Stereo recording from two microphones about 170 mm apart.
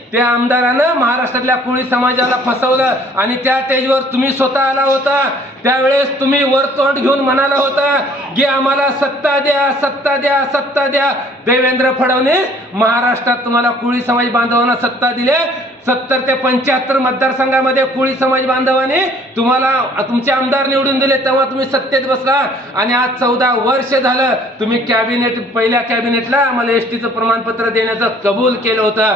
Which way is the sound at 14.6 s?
15° right (ahead or behind).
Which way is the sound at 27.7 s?
15° right (ahead or behind).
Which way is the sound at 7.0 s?
10° right (ahead or behind).